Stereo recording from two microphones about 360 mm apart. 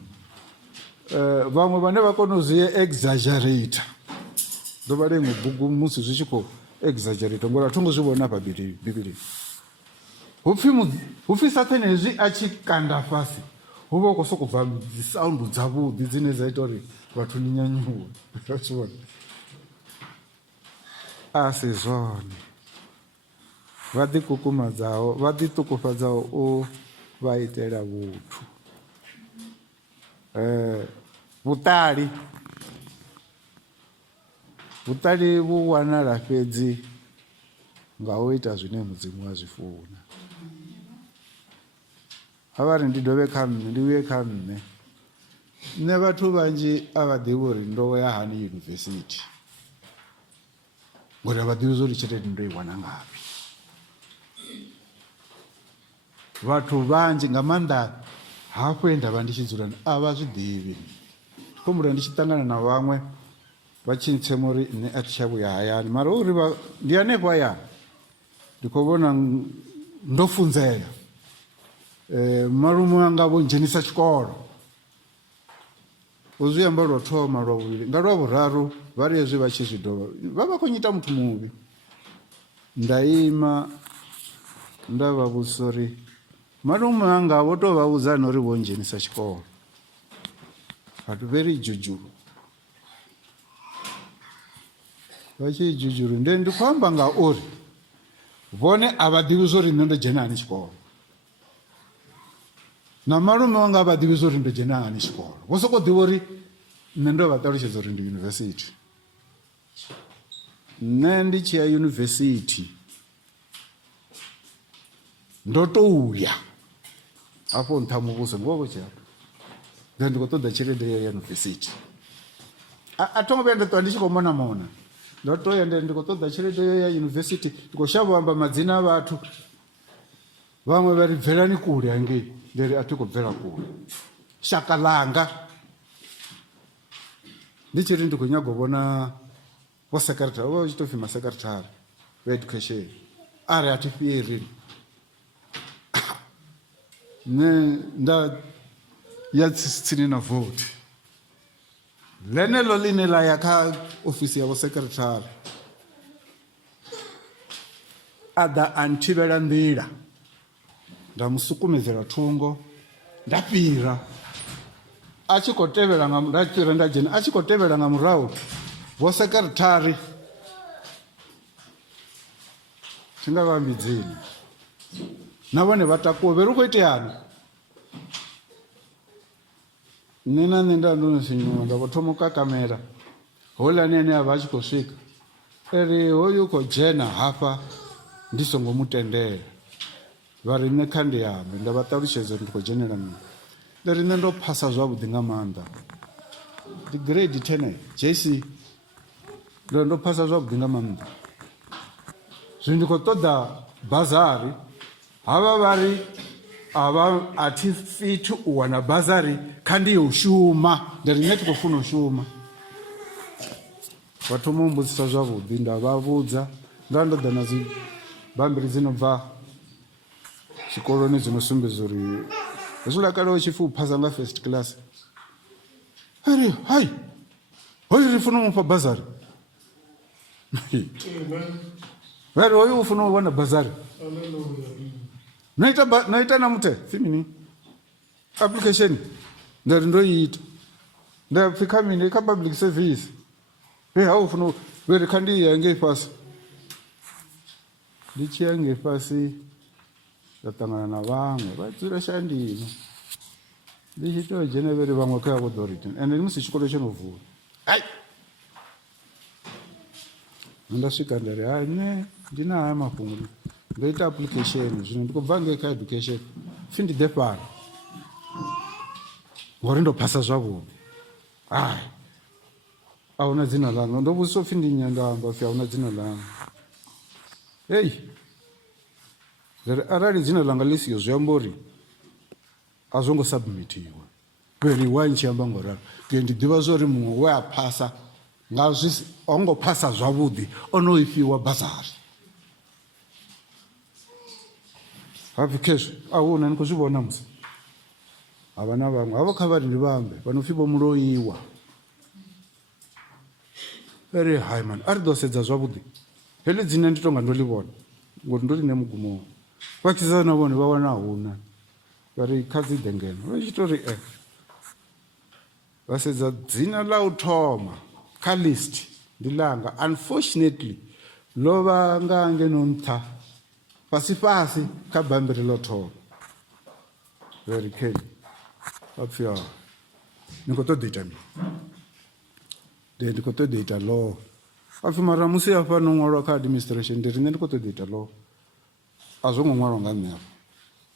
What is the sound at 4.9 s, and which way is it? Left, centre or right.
A man's voice, centre.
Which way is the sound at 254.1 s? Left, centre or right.
Centre.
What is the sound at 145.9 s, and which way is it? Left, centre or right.
Cough, centre.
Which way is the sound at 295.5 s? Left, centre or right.
Centre.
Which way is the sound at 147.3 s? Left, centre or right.
Centre.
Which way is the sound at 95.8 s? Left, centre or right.
Right.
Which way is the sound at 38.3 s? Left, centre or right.
Centre.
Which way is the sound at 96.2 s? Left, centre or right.
Centre.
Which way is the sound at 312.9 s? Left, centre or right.
Centre.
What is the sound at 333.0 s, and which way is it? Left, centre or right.
A man's voice, centre.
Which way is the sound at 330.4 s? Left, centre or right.
Centre.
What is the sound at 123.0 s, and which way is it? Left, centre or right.
A man's voice, centre.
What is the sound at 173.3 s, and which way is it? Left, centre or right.
A man's voice, centre.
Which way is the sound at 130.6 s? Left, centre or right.
Centre.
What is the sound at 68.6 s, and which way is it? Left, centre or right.
A man's voice, centre.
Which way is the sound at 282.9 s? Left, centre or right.
Centre.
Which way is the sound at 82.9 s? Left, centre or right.
Centre.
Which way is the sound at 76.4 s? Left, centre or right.
Centre.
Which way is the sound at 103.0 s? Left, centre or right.
Centre.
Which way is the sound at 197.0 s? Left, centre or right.
Centre.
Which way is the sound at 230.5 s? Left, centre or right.
Centre.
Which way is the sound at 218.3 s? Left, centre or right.
Centre.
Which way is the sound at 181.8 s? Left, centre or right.
Centre.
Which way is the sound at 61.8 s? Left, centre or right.
Centre.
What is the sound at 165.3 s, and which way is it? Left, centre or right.
A man's voice, centre.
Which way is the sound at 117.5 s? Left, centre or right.
Centre.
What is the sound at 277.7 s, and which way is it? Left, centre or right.
A man's voice, centre.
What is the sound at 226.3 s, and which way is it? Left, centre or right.
A man's voice, centre.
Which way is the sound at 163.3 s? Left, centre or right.
Centre.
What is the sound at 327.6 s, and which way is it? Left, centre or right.
A man's voice, centre.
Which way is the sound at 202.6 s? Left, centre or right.
Centre.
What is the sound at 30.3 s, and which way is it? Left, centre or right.
Speech, centre.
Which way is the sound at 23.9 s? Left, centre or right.
Centre.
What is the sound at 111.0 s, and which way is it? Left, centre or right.
A man's voice, centre.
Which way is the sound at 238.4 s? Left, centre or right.
Centre.